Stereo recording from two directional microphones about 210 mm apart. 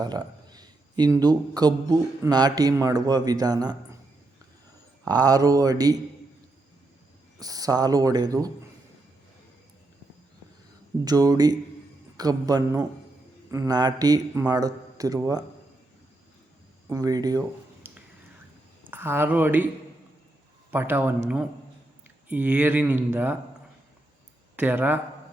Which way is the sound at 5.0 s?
15° right (ahead or behind).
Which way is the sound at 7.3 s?
15° right (ahead or behind).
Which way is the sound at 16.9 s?
15° right (ahead or behind).